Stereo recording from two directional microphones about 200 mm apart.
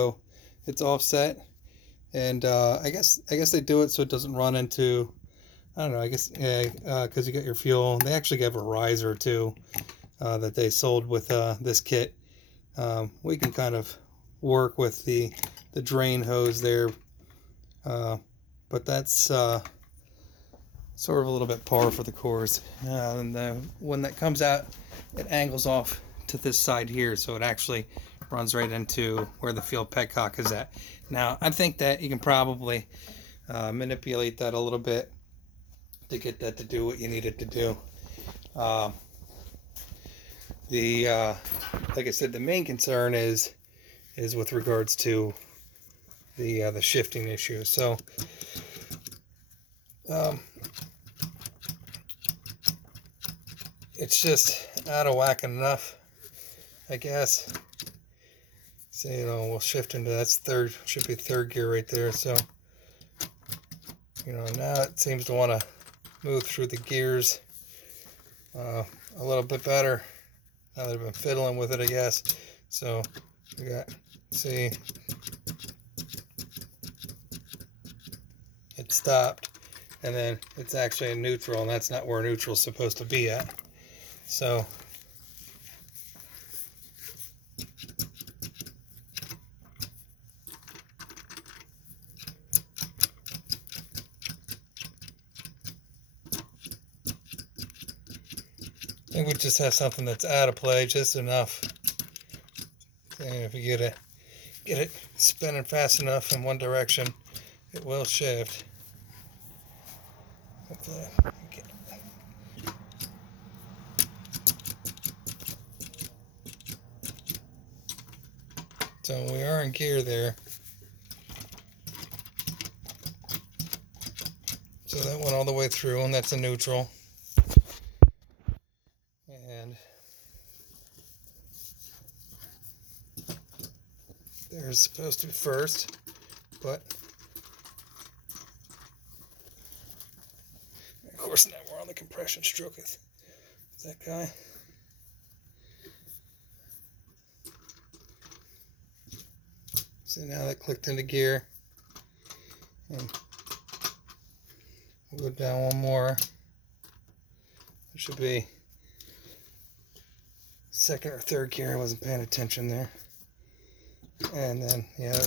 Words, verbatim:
So it's offset, and uh, I guess I guess they do it so it doesn't run into, I don't know, I guess yeah, because uh, you got your fuel. They actually have a riser too uh, that they sold with uh, this kit. Um, we can kind of work with the the drain hose there, uh, but that's uh, sort of a little bit par for the course. Uh, and the, when that comes out, it angles off to this side here, so it actually runs right into where the field petcock is at. Now, I think that you can probably uh, manipulate that a little bit to get that to do what you need it to do. Uh, the uh, like I said, the main concern is is with regards to the uh, the shifting issue. So um, it's just out of whack enough, I guess. So, you know, we'll shift into, that's third, should be third gear right there. So, you know, now it seems to want to move through the gears uh, a little bit better now that I've been fiddling with it, I guess. So we got, see, it stopped, and then it's actually in neutral, and that's not where neutral is supposed to be at. So I think we just have something that's out of play, just enough. And if you get it, get it spinning fast enough in one direction, it will shift. Hopefully, okay. So we are in gear there. So that went all the way through, and that's a neutral. And there's supposed to be first, but of course now we're on the compression stroketh. Is that guy? So now that clicked into gear, and we'll go down one more. It should be second or third gear. I wasn't paying attention there. And then, yeah,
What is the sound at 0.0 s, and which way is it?
Speech, 10° left (ahead or behind).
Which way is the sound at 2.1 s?
25° left (ahead or behind).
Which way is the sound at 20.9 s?
20° left (ahead or behind).